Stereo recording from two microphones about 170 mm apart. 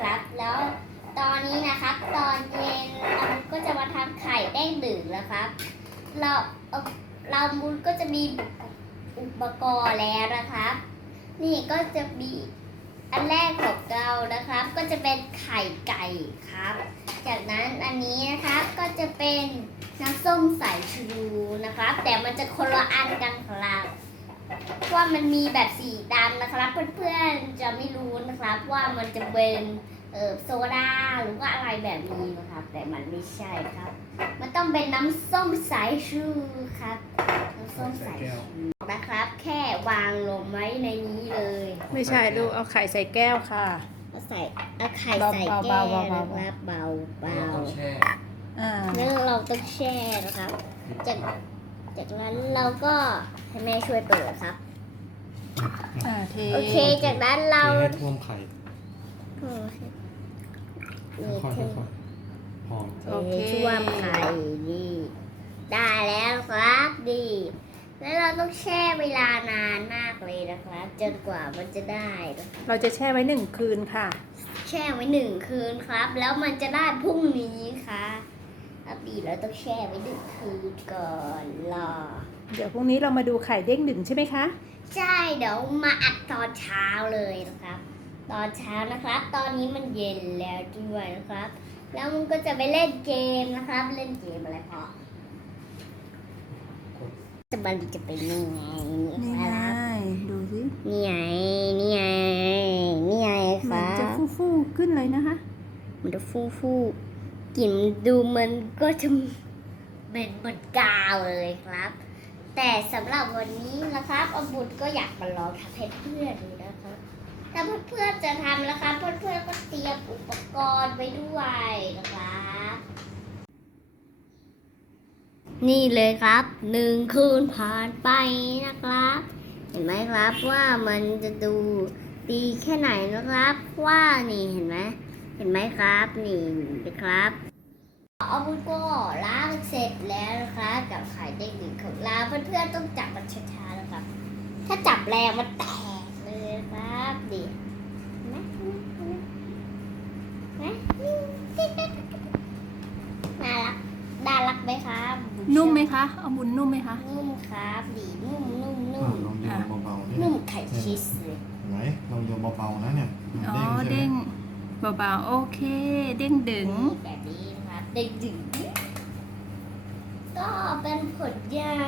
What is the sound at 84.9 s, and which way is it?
Child singing, centre (ahead or behind).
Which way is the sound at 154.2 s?
Centre (ahead or behind).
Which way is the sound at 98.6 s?
25° left (ahead or behind).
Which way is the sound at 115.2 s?
5° right (ahead or behind).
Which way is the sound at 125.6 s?
Centre (ahead or behind).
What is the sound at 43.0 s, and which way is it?
A child's voice, 20° left (ahead or behind).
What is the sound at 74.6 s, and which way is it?
Child singing, centre (ahead or behind).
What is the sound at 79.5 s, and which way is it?
Child singing, centre (ahead or behind).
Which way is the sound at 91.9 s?
Centre (ahead or behind).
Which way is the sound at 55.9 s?
25° left (ahead or behind).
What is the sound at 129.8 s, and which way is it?
A child's voice, 15° left (ahead or behind).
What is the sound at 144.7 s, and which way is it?
A child's voice, centre (ahead or behind).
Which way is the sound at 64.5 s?
10° left (ahead or behind).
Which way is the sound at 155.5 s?
5° right (ahead or behind).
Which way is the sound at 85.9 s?
Centre (ahead or behind).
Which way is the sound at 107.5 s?
Centre (ahead or behind).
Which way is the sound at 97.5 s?
15° left (ahead or behind).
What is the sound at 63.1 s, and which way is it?
Music, 15° left (ahead or behind).